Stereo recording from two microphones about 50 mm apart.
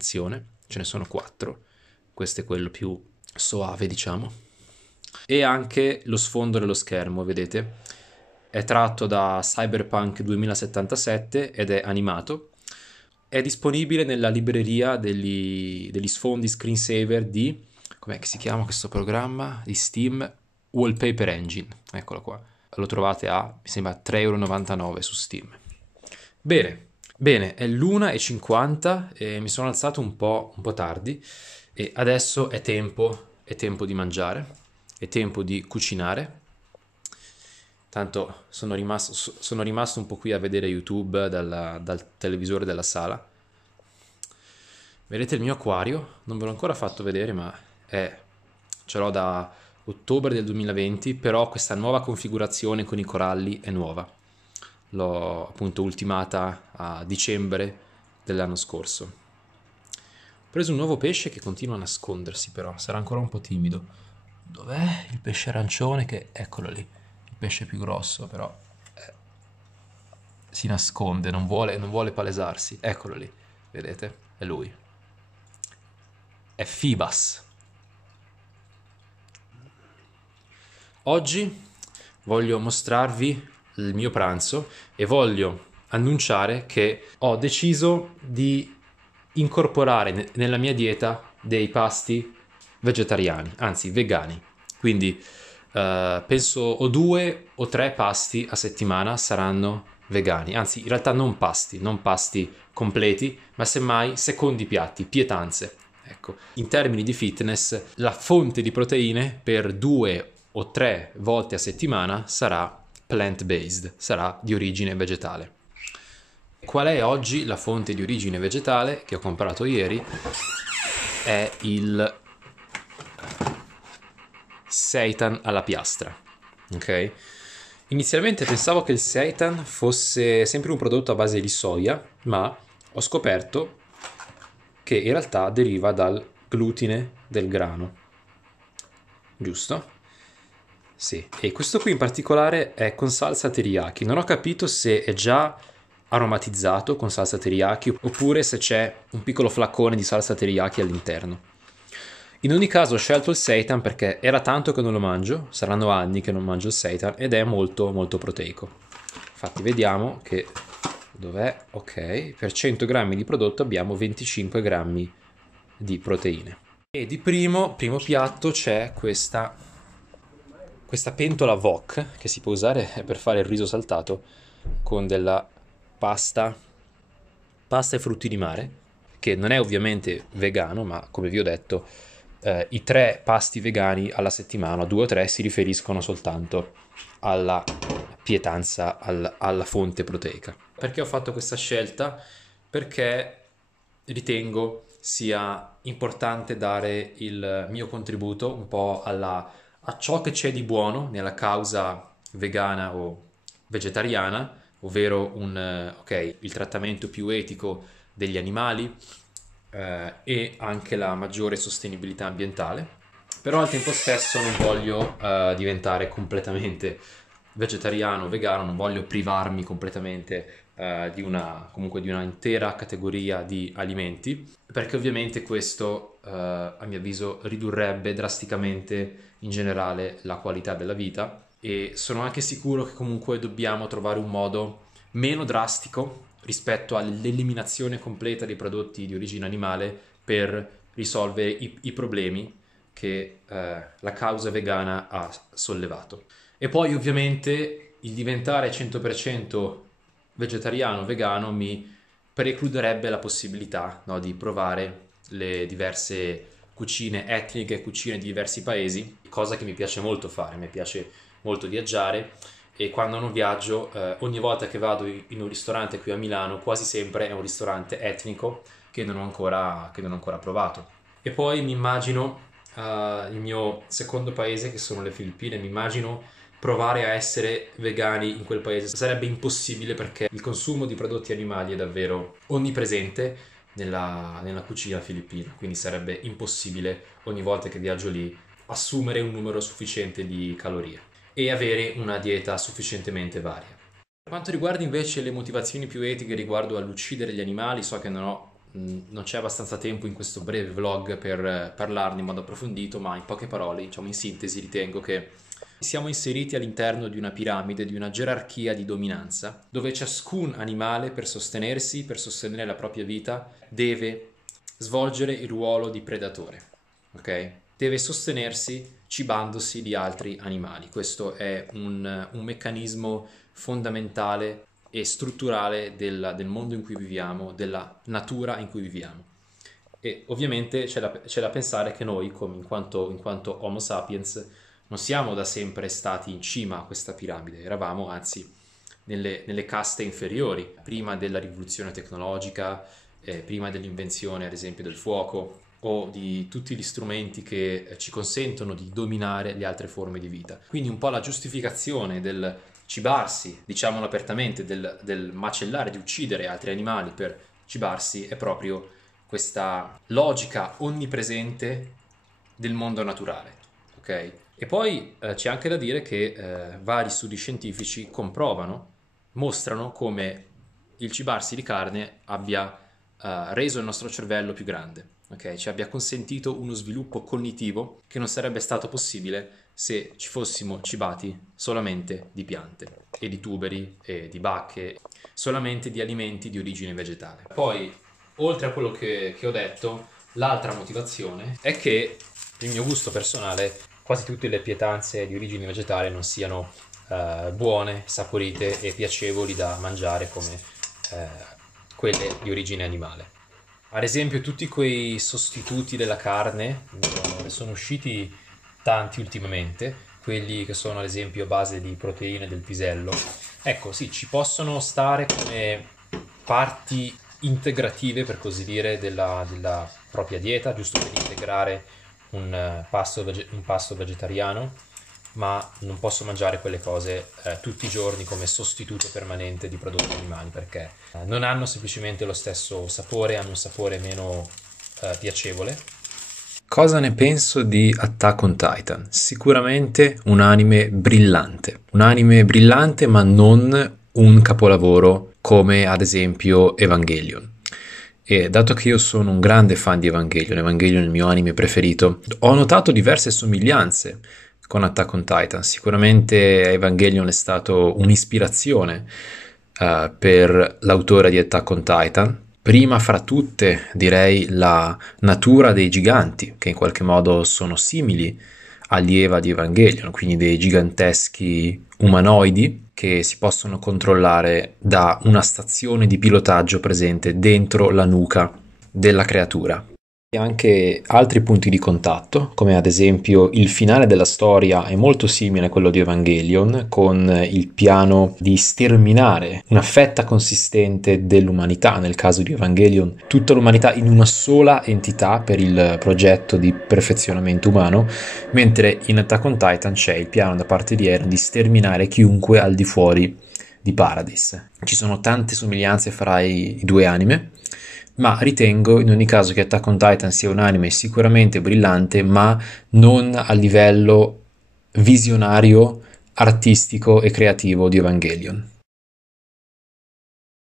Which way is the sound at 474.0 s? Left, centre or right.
Centre.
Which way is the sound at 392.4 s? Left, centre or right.
Left.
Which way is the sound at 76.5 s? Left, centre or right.
Centre.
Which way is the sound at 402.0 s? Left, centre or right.
Centre.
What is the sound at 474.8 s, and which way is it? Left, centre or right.
Speech, centre.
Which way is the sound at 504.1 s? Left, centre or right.
Centre.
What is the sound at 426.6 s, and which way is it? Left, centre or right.
Speech, left.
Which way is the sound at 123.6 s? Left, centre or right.
Centre.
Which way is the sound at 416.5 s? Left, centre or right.
Left.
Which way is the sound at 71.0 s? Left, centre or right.
Centre.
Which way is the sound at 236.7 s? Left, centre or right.
Centre.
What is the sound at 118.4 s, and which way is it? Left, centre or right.
Speech, centre.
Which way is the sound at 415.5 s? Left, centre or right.
Centre.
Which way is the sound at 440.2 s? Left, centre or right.
Centre.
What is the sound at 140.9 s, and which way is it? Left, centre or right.
Speech, centre.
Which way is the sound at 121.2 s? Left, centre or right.
Centre.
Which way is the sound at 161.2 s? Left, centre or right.
Centre.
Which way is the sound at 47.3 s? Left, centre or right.
Centre.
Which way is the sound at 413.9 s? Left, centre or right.
Centre.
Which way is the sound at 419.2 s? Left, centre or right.
Centre.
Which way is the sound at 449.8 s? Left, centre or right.
Centre.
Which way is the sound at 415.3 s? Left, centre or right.
Left.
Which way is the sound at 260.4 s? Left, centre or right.
Centre.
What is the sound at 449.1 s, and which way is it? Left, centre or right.
Speech, centre.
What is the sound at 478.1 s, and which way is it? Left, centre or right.
Speech, centre.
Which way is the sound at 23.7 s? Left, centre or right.
Centre.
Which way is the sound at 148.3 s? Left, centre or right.
Centre.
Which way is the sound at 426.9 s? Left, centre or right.
Centre.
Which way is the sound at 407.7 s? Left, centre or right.
Centre.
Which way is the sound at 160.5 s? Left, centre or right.
Centre.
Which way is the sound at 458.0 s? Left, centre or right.
Centre.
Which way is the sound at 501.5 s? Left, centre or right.
Left.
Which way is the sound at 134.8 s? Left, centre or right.
Centre.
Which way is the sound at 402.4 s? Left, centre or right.
Centre.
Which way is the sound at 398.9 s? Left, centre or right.
Centre.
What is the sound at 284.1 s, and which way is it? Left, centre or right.
Speech, centre.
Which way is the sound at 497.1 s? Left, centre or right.
Centre.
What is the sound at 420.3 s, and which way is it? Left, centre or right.
Speech, centre.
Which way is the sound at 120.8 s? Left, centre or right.
Centre.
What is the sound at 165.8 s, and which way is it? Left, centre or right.
Speech, centre.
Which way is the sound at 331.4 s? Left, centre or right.
Centre.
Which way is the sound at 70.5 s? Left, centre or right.
Centre.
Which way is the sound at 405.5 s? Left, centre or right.
Left.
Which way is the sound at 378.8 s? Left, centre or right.
Centre.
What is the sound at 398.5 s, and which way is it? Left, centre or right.
Speech, centre.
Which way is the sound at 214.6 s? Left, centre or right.
Centre.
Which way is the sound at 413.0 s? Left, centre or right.
Left.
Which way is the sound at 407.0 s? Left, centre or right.
Left.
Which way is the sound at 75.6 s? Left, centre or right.
Centre.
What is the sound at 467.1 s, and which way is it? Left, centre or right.
Speech, left.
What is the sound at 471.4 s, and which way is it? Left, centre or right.
Speech, left.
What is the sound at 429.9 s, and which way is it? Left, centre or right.
Speech, left.